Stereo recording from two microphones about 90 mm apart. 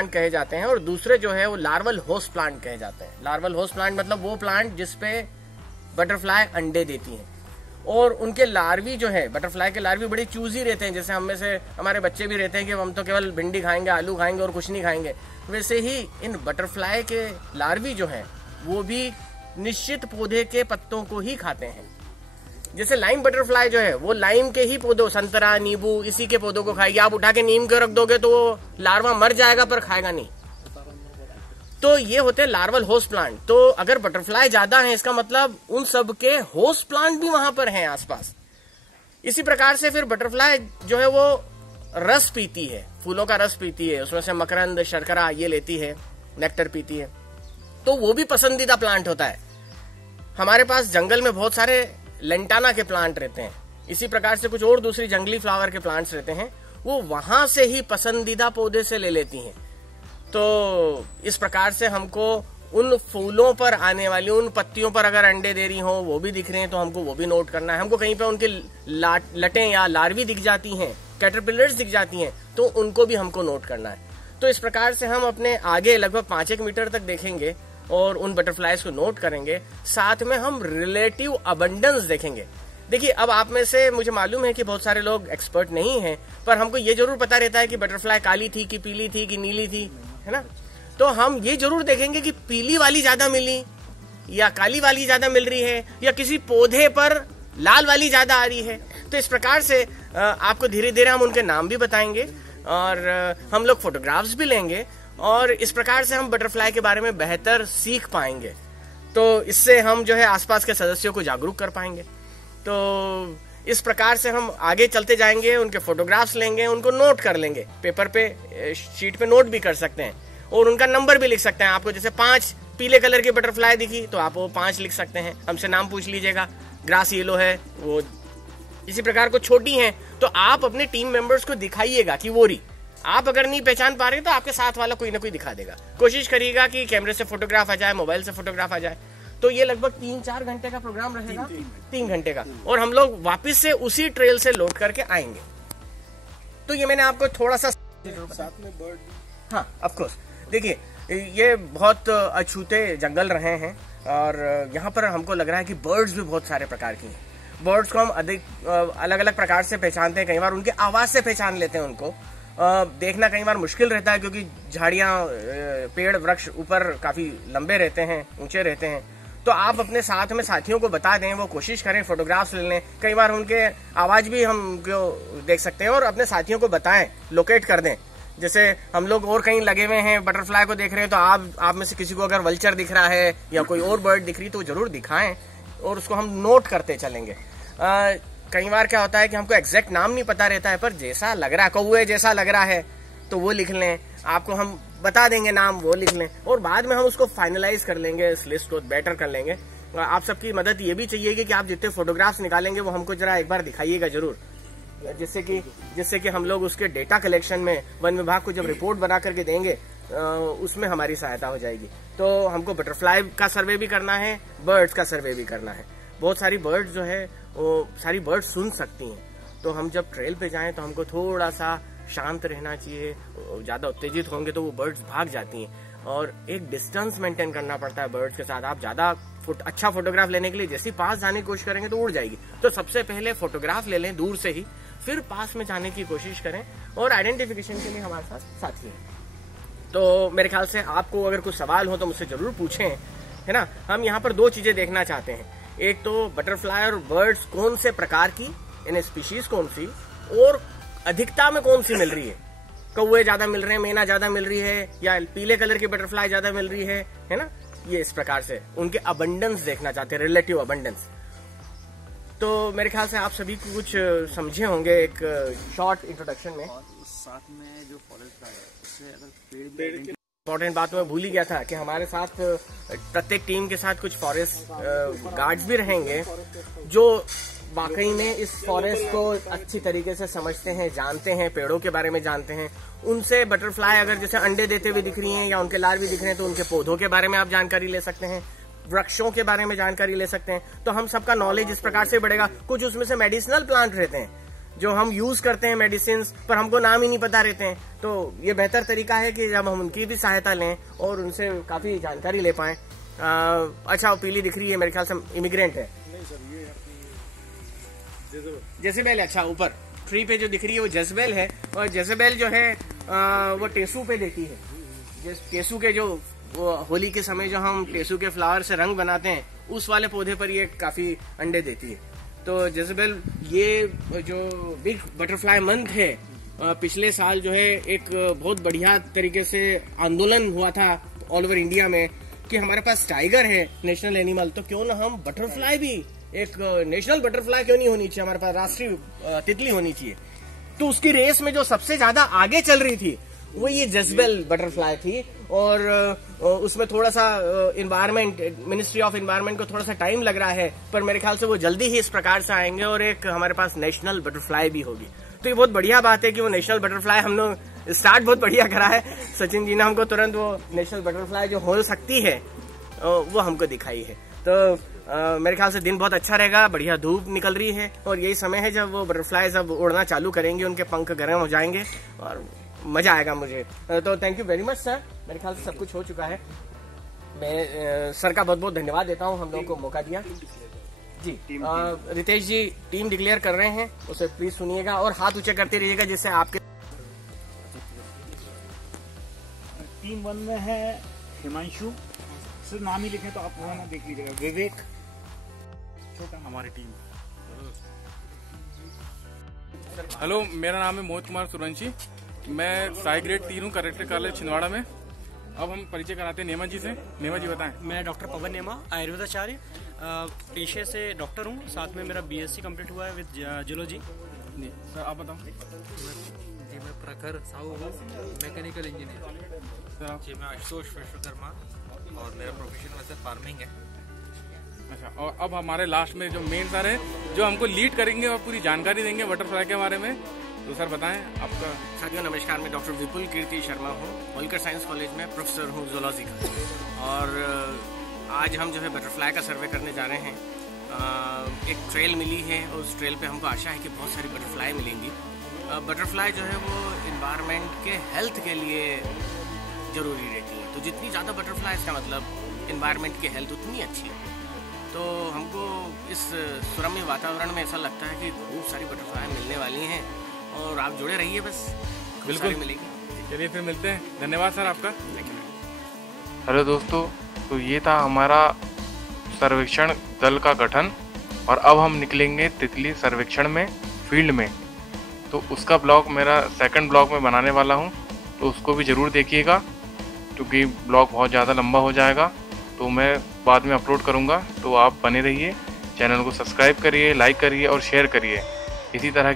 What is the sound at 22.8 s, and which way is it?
Speech, 15° left (ahead or behind).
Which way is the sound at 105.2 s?
10° left (ahead or behind).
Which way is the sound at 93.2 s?
5° left (ahead or behind).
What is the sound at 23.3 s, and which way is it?
Speech, 15° left (ahead or behind).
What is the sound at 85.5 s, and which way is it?
Speech, 25° left (ahead or behind).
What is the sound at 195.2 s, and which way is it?
Speech, 30° left (ahead or behind).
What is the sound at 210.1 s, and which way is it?
Speech, 35° left (ahead or behind).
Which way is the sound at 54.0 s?
20° left (ahead or behind).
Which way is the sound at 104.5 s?
25° left (ahead or behind).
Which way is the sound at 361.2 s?
35° left (ahead or behind).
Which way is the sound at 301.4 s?
35° left (ahead or behind).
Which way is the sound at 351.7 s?
10° left (ahead or behind).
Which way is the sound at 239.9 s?
20° left (ahead or behind).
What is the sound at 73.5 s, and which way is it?
Speech, 40° left (ahead or behind).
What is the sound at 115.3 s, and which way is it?
Speech, 15° left (ahead or behind).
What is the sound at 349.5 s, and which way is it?
Speech, 20° left (ahead or behind).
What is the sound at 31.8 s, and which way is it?
Speech, 20° left (ahead or behind).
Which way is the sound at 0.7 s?
10° left (ahead or behind).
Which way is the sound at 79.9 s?
20° left (ahead or behind).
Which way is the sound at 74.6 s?
15° left (ahead or behind).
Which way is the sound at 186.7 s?
Centre (ahead or behind).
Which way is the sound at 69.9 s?
25° left (ahead or behind).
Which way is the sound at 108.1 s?
10° left (ahead or behind).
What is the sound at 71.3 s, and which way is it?
Speech, 30° left (ahead or behind).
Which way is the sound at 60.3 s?
20° left (ahead or behind).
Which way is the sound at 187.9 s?
20° right (ahead or behind).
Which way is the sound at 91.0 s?
15° left (ahead or behind).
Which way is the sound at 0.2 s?
Centre (ahead or behind).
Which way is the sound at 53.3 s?
20° left (ahead or behind).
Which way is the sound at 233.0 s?
15° left (ahead or behind).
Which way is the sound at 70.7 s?
55° left (ahead or behind).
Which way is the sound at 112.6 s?
20° left (ahead or behind).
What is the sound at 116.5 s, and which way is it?
Speech, 10° left (ahead or behind).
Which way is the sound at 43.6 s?
30° left (ahead or behind).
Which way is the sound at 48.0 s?
20° left (ahead or behind).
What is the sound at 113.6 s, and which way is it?
Speech, 5° left (ahead or behind).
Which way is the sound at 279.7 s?
40° left (ahead or behind).